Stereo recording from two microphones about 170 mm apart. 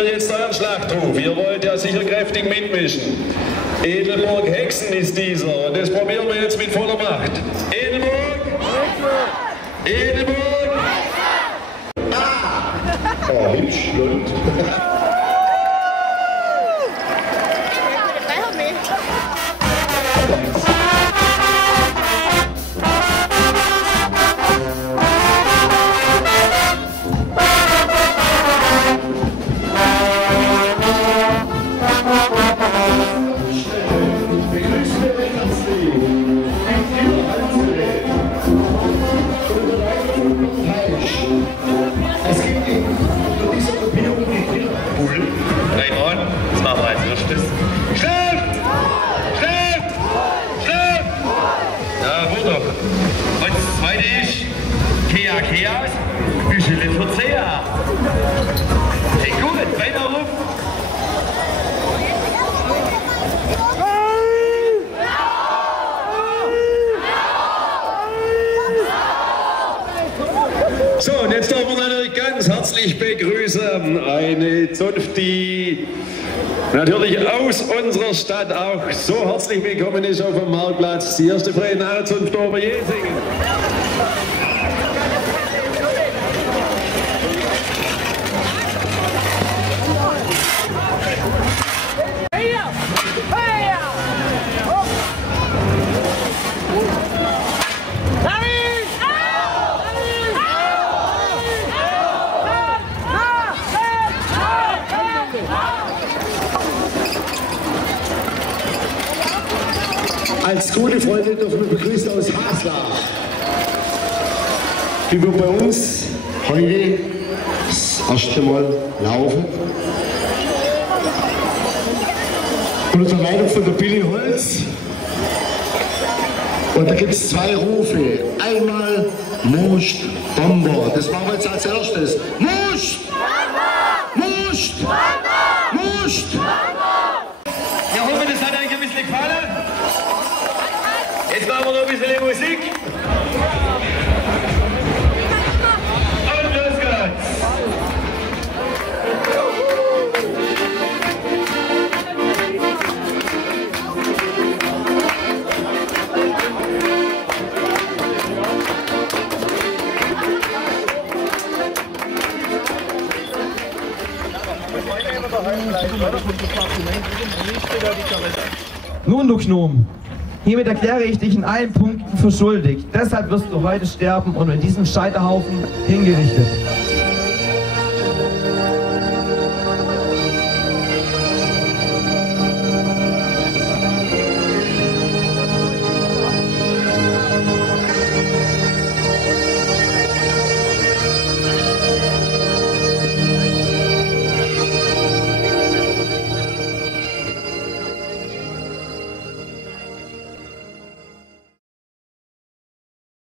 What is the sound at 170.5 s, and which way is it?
A man's voice, centre (ahead or behind).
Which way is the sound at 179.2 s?
50° right (ahead or behind).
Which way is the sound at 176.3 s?
25° right (ahead or behind).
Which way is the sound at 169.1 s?
Centre (ahead or behind).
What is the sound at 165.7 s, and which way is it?
A man's voice, centre (ahead or behind).